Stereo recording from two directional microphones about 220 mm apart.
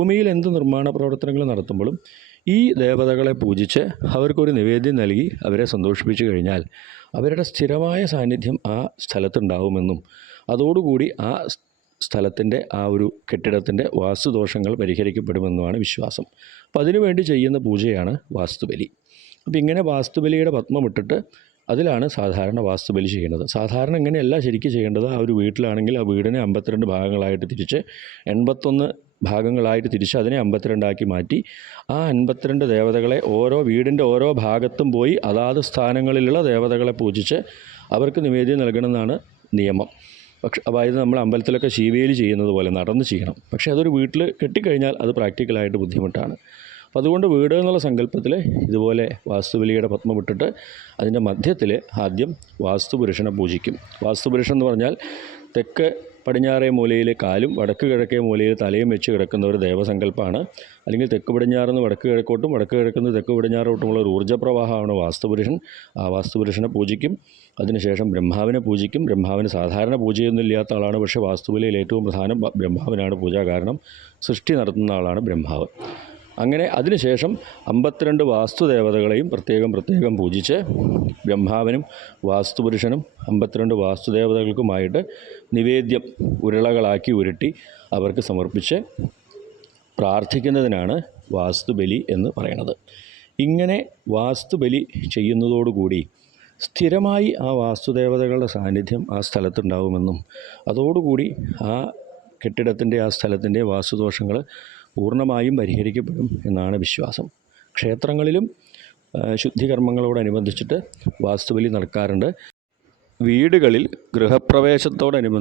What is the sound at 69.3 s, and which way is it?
Speech, 35° right (ahead or behind).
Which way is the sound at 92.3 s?
35° right (ahead or behind).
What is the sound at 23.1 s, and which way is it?
A man's voice, 35° right (ahead or behind).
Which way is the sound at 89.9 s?
30° right (ahead or behind).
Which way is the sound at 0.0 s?
40° right (ahead or behind).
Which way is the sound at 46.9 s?
35° right (ahead or behind).